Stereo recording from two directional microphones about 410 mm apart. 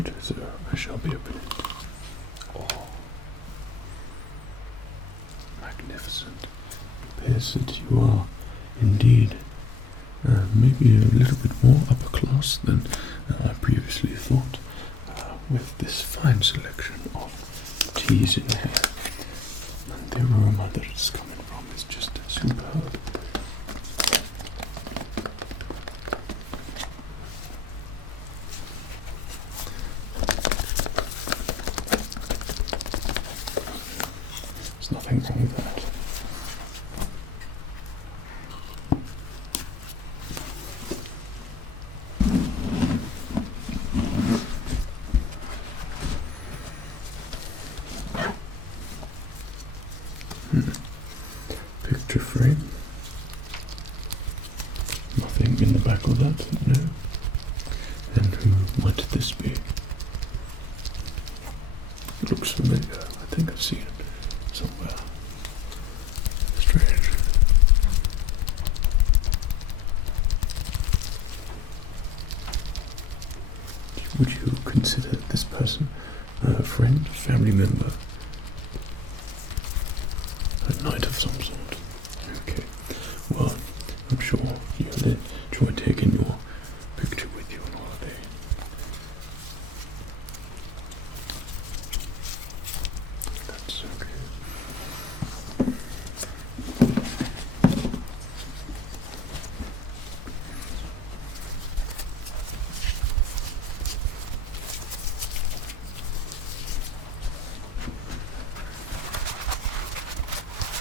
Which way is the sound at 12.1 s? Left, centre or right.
Left.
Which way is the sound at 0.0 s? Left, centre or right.
Centre.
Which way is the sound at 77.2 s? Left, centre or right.
Right.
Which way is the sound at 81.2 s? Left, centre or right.
Centre.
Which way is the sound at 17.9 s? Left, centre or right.
Left.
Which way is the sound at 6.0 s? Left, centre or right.
Centre.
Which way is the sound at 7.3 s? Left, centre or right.
Centre.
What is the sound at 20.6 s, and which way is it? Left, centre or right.
Speech, centre.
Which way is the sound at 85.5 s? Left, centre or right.
Right.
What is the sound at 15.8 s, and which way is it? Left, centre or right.
Speech, left.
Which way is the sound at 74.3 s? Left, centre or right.
Centre.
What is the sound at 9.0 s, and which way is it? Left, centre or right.
Speech, centre.